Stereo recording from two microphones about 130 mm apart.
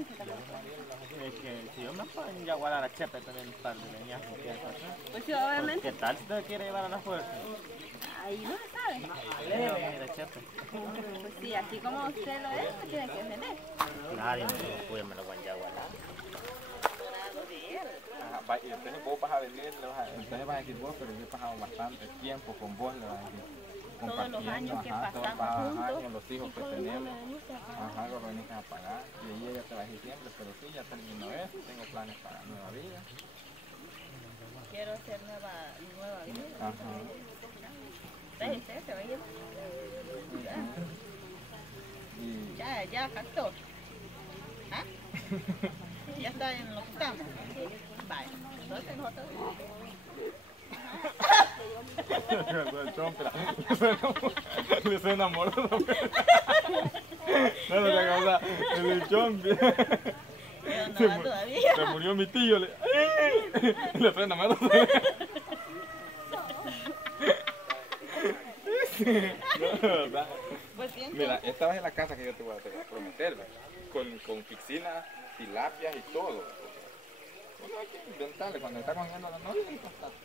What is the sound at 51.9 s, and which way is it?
Speech, 15° right (ahead or behind).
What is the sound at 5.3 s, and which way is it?
Speech, 10° left (ahead or behind).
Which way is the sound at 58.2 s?
25° right (ahead or behind).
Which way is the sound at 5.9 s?
5° right (ahead or behind).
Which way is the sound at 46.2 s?
5° right (ahead or behind).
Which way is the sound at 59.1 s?
20° right (ahead or behind).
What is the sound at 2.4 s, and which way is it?
Speech, 10° right (ahead or behind).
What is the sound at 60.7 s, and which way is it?
A woman's voice, centre (ahead or behind).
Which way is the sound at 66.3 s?
10° left (ahead or behind).